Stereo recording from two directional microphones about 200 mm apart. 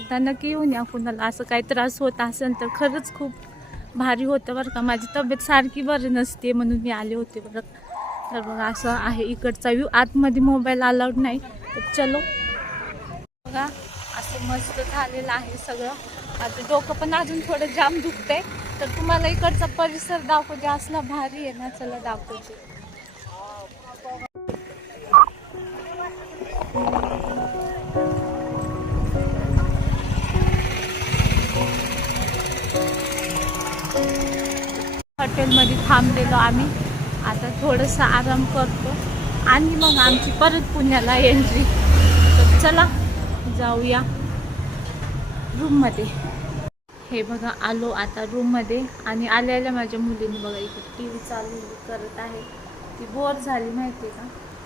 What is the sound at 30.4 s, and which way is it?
Jackhammer, 55° left (ahead or behind).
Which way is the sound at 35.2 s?
5° right (ahead or behind).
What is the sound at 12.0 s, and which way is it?
Cat, 50° right (ahead or behind).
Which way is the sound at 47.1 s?
Centre (ahead or behind).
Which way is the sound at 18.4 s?
60° left (ahead or behind).